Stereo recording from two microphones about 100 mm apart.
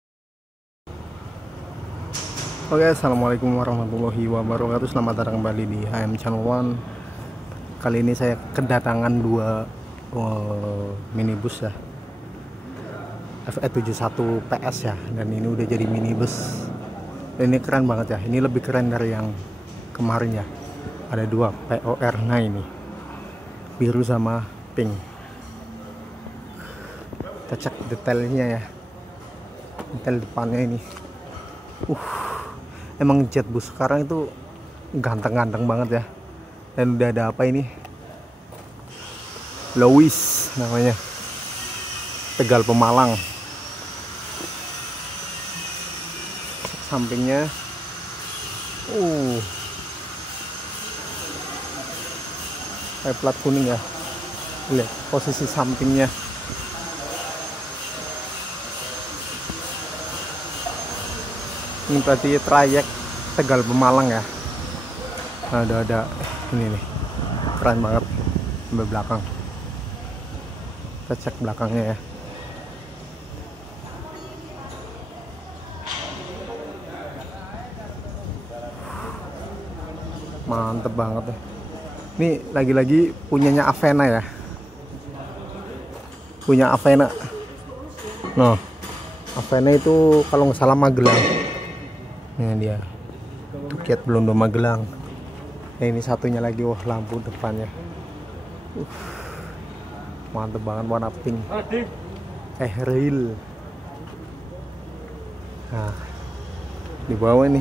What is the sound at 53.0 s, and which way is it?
Speech, 5° left (ahead or behind).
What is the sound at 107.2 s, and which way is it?
Speech, 25° right (ahead or behind).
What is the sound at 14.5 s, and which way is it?
Speech, 20° right (ahead or behind).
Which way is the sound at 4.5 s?
15° left (ahead or behind).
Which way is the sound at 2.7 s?
15° left (ahead or behind).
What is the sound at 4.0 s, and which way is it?
Speech, 5° right (ahead or behind).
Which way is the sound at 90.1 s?
20° left (ahead or behind).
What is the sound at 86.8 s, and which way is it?
Speech, centre (ahead or behind).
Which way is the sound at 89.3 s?
40° left (ahead or behind).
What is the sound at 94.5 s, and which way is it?
Speech, 20° left (ahead or behind).